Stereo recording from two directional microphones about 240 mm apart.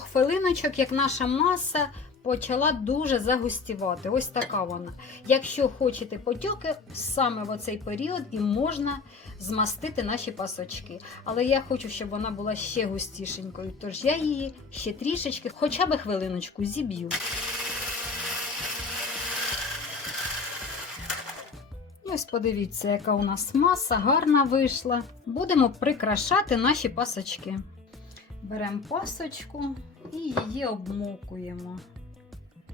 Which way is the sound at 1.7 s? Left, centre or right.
Left.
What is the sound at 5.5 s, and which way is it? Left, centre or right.
A woman's voice, left.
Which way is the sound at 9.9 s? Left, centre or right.
Left.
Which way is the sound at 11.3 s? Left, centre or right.
Left.